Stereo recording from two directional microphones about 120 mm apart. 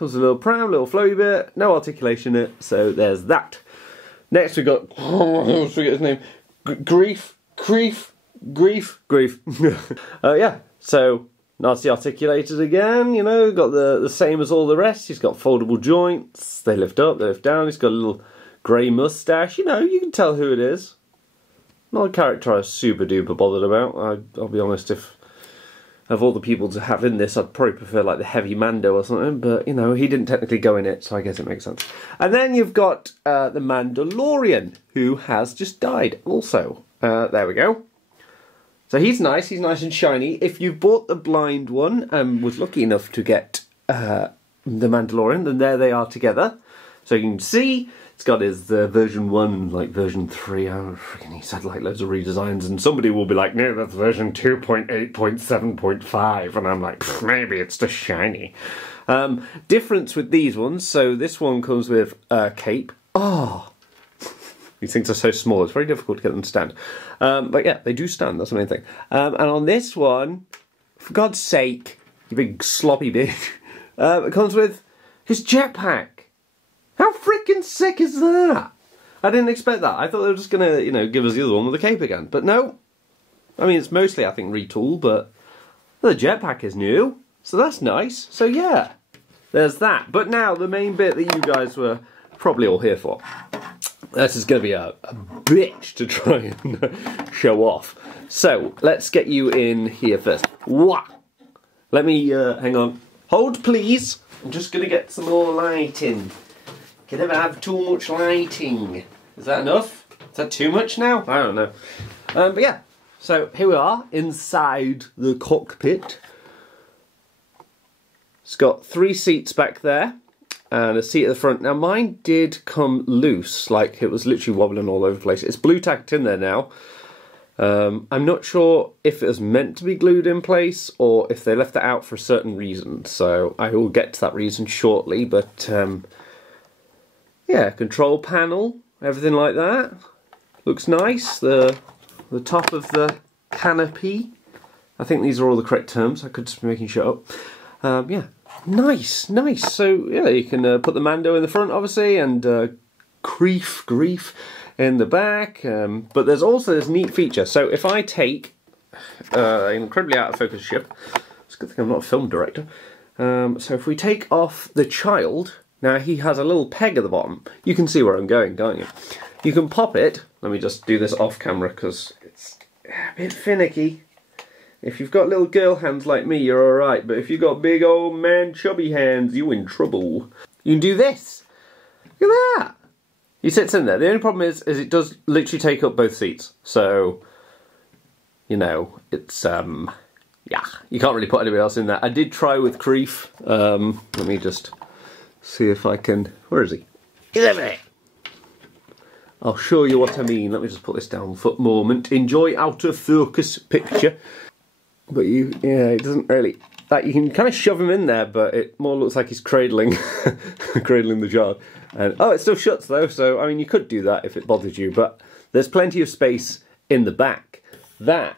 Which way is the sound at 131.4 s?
15° left (ahead or behind).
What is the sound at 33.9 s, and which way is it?
Speech, 50° left (ahead or behind).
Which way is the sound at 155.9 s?
5° left (ahead or behind).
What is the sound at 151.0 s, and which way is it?
Speech, 40° left (ahead or behind).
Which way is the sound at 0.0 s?
15° left (ahead or behind).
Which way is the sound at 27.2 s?
55° left (ahead or behind).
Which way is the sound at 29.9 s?
15° left (ahead or behind).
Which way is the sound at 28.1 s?
20° left (ahead or behind).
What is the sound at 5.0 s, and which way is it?
Speech, 50° left (ahead or behind).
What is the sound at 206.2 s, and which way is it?
Speech, 30° left (ahead or behind).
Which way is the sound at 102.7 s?
25° left (ahead or behind).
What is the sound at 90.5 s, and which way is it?
Speech, 20° left (ahead or behind).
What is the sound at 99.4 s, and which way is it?
Speech, 45° left (ahead or behind).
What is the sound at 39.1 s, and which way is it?
Speech, 45° left (ahead or behind).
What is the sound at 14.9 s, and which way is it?
Speech, 40° left (ahead or behind).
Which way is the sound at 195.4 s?
30° left (ahead or behind).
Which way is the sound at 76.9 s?
10° left (ahead or behind).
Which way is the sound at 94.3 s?
15° left (ahead or behind).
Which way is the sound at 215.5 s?
20° left (ahead or behind).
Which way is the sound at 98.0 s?
15° left (ahead or behind).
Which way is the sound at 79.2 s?
15° left (ahead or behind).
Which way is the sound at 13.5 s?
10° left (ahead or behind).